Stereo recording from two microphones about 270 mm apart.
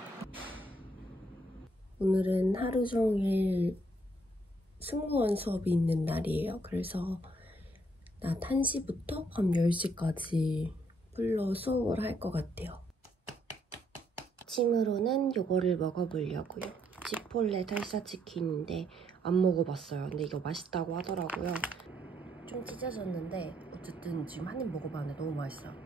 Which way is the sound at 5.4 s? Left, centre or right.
Centre.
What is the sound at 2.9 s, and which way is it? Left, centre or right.
Speech, centre.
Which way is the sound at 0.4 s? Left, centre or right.
Centre.